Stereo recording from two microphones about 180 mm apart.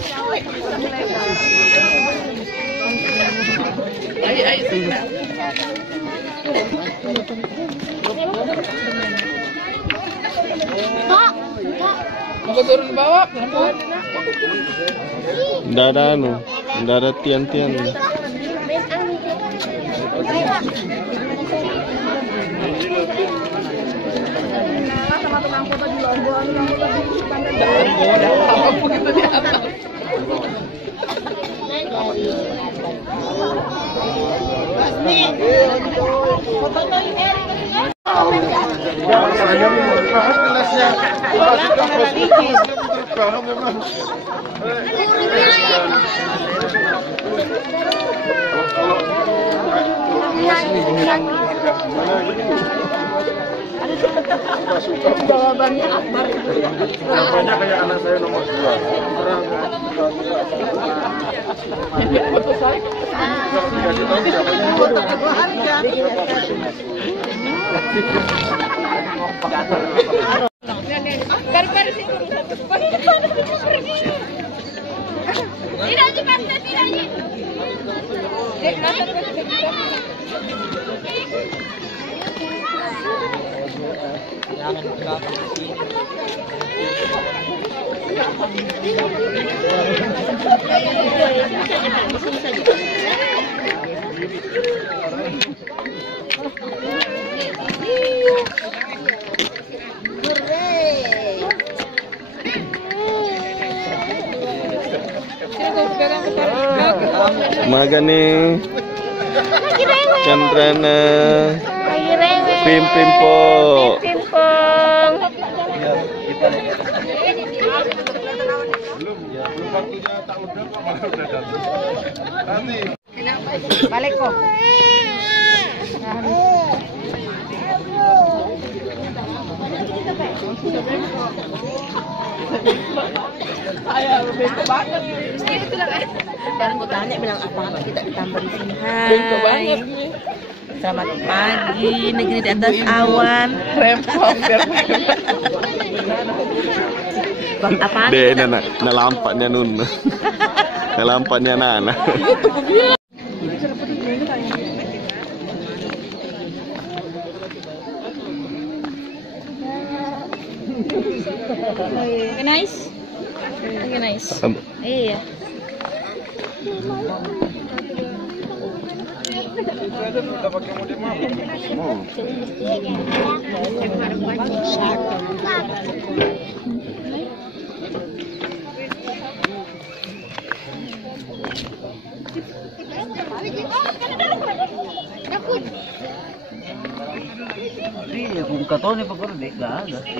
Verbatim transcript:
Ay, ay, sige. Pak, mau ke turun bawah? Nggak ada anu, nggak ada tiang-tiang. Sama tukang foto di Lombok, tukang foto di kantor. Apa begitu di atas? Jawabannya Akbar. Jawabannya kayak anak saya nomor dua. Foto saya. Dikasih tahu siapanya. Barbar sih urusan pergi. Tidak cepat, tidak ini. Jangan bergerak ke sini. Magani Chandrana Pim Pimpo Pimpong balik kok saya bento banget dan mau tanya bilang apa kita ditambah di sini. Bento banget nih. Selamat pagi negeri di atas awan. Rempong bang apa? Deh, na na lampaknya nun. Na lampaknya Nana. Okay, nice. Okay, nice. Um, iya. Iya, buka tol nih Pak, deh, enggak ada.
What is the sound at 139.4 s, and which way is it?
Speech, 35° left (ahead or behind).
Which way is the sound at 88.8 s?
45° left (ahead or behind).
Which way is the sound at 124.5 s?
70° right (ahead or behind).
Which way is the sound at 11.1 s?
35° right (ahead or behind).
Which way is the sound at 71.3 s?
45° left (ahead or behind).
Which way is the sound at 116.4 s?
65° right (ahead or behind).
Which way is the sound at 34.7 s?
40° left (ahead or behind).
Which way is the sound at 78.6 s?
50° left (ahead or behind).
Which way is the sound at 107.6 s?
15° left (ahead or behind).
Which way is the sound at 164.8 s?
40° left (ahead or behind).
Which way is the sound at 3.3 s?
65° right (ahead or behind).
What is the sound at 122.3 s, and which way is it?
Speech, 65° right (ahead or behind).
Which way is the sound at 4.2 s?
50° right (ahead or behind).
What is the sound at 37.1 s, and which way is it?
Chatter, 15° left (ahead or behind).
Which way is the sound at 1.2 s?
35° right (ahead or behind).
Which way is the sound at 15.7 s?
30° left (ahead or behind).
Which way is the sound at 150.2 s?
Centre (ahead or behind).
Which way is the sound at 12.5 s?
35° right (ahead or behind).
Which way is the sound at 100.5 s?
55° left (ahead or behind).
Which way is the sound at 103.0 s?
30° left (ahead or behind).